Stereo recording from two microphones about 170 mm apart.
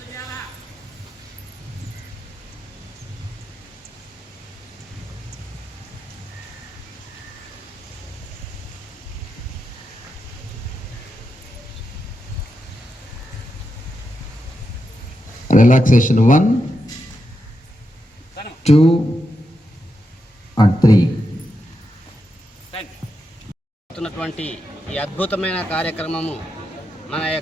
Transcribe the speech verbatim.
Relaxation one, two, and three. ఈ అద్భుతమైన కార్యక్రమము మన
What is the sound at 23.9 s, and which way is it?
Speech, 5° left (ahead or behind).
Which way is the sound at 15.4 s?
50° left (ahead or behind).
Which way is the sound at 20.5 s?
25° left (ahead or behind).